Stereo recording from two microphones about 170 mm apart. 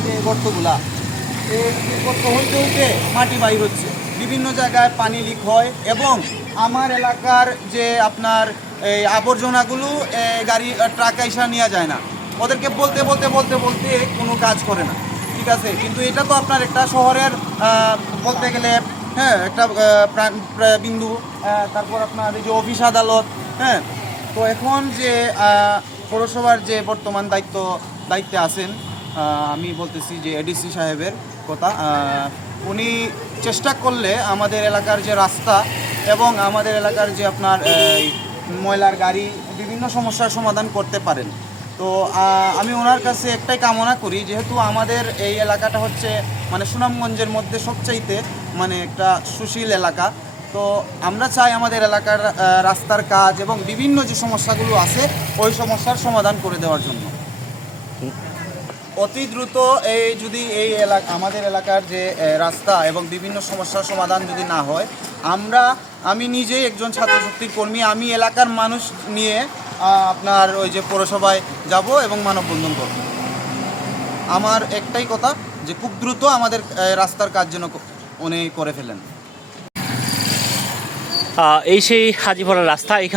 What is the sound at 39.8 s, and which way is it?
Speech, 15° right (ahead or behind).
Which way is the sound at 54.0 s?
20° right (ahead or behind).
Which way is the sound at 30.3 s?
5° right (ahead or behind).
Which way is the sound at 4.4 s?
5° right (ahead or behind).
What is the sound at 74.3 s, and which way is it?
Speech, centre (ahead or behind).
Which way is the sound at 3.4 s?
10° right (ahead or behind).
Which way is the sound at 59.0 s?
10° right (ahead or behind).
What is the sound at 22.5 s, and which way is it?
Speech, 10° right (ahead or behind).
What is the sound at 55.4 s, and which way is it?
Speech, centre (ahead or behind).